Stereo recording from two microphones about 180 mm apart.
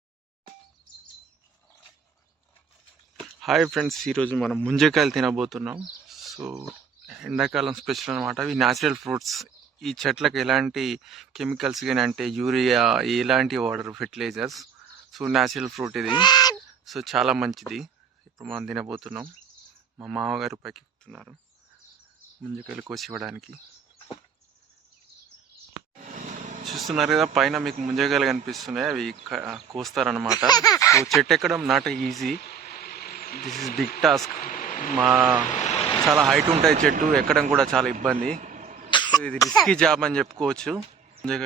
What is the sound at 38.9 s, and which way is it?
Cough, 25° left (ahead or behind).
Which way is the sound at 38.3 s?
45° right (ahead or behind).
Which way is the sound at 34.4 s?
50° left (ahead or behind).